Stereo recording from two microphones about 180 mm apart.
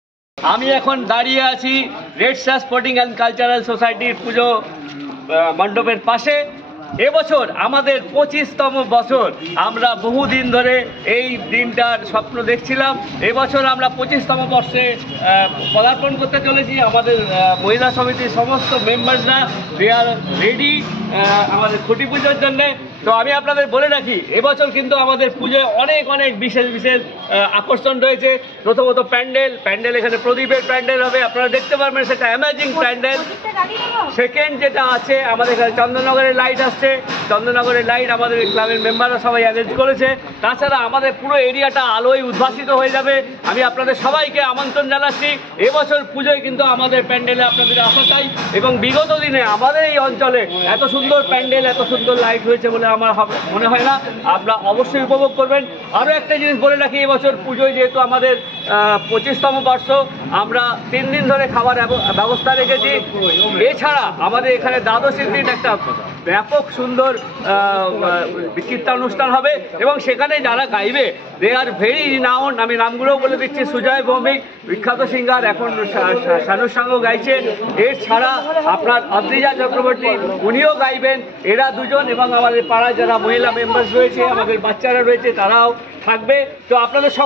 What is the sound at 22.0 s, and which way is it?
A man's voice, 55° right (ahead or behind).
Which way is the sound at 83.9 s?
40° right (ahead or behind).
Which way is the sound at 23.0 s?
10° right (ahead or behind).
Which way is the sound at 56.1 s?
40° right (ahead or behind).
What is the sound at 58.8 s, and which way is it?
A man's voice, 10° right (ahead or behind).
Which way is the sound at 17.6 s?
Centre (ahead or behind).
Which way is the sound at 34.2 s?
5° right (ahead or behind).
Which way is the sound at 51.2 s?
40° right (ahead or behind).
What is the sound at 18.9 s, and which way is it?
Speech, 50° right (ahead or behind).